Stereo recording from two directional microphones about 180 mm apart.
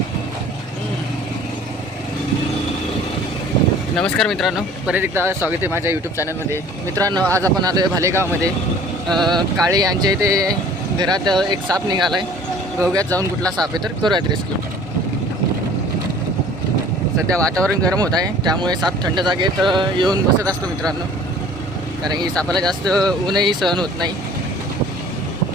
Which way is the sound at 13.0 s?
5° left (ahead or behind).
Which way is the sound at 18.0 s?
20° right (ahead or behind).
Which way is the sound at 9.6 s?
20° right (ahead or behind).